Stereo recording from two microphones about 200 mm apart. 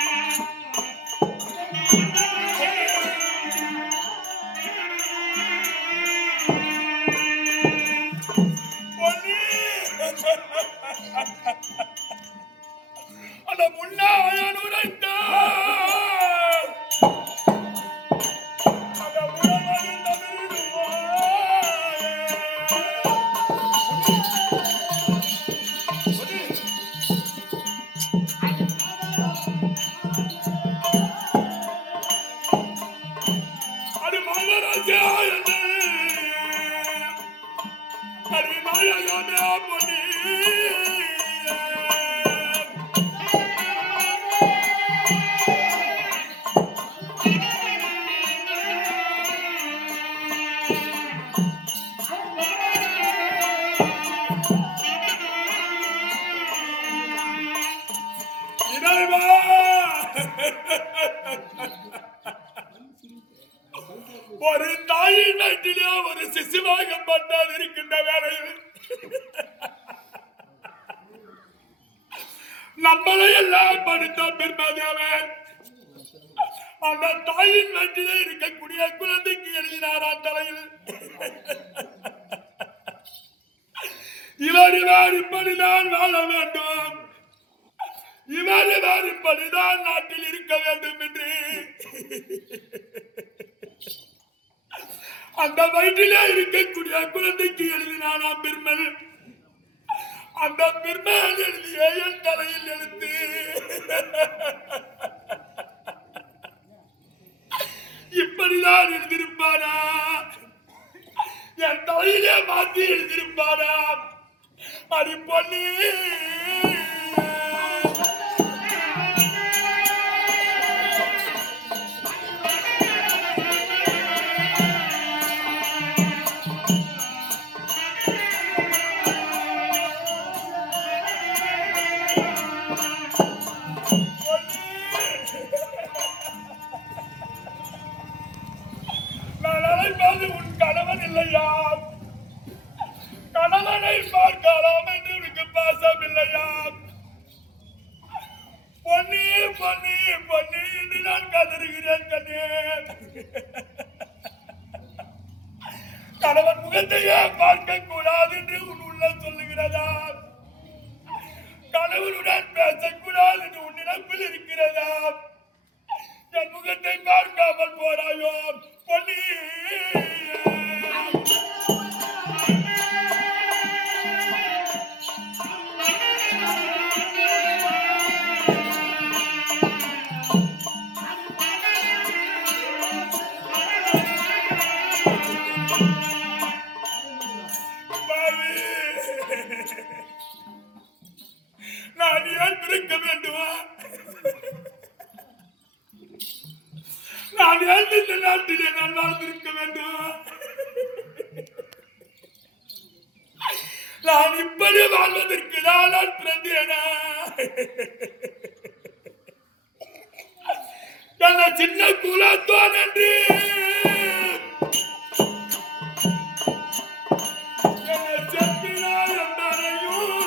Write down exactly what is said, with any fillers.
ஒரு தாயின் வயிற்றிலே ஒரு சிசுவாகம் பண்ணால் இருக்கின்ற வேலையில் நம்மளை எல்லாம் படித்த பெருமாதேவன் அந்த தாயின் வயிற்றிலே இருக்கக்கூடிய குழந்தைக்கு எழுதினாராம் தலையில் இவரிவார் இப்படிதான் வாழ வேண்டும், இவரிவார் இப்படிதான் நாட்டில் இருக்க வேண்டும் என்று அந்த வயிற்றிலே இருக்கக்கூடிய குழந்தைக்கு எழுதினானாம் பெருமல். அந்த பெருமாள் எழுதிய என் தலையில் எழுத்து இப்படிதான் எழுதியிருப்பாரா, என் தலையிலே மாற்றி எழுதியிருப்பாரா? அது பொண்ணு உன் கணவன் இல்லையா, கணவனை பார்க்கலாம் என்று உனக்கு பாசம் இல்லையா? பொன்னி பொன்னி பொன்னி என்று நான் கதறுகிறேன் கண்ணே. கணவன் முகத்தையே பார்க்க கூடாது என்று உன் உள்ள சொல்லுகிறதா? கணவனுடன் பேசக்கூடாது என்று உன் நினைப்பில் இருக்கிறதா? என் முகத்தை பார்க்காமல் போறாயோ பொன்னி? நான் ஏன் பிறக்க வேண்டுமா? நான் ஏன் இந்த நாட்டிலே நான் வாழ்ந்திருக்க வேண்டுமா? நான் இப்படி வாழ்வதற்கு தான் நான் பிறந்தேனா? என்ன சின்ன குலத்தான் என்று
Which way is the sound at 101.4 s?
Centre (ahead or behind).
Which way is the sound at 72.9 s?
30° left (ahead or behind).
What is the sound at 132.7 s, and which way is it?
Music, 5° left (ahead or behind).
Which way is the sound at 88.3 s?
5° right (ahead or behind).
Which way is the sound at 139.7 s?
Centre (ahead or behind).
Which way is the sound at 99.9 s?
Centre (ahead or behind).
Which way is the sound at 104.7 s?
Centre (ahead or behind).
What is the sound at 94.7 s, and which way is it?
Gasp, centre (ahead or behind).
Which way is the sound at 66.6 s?
Centre (ahead or behind).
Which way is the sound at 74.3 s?
5° right (ahead or behind).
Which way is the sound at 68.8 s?
5° left (ahead or behind).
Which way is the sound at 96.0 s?
30° left (ahead or behind).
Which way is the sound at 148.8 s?
15° left (ahead or behind).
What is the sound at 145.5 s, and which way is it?
Music, centre (ahead or behind).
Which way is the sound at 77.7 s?
Centre (ahead or behind).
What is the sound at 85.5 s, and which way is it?
Music, centre (ahead or behind).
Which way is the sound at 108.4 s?
30° left (ahead or behind).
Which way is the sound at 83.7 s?
Centre (ahead or behind).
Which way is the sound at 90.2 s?
5° right (ahead or behind).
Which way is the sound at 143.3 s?
Centre (ahead or behind).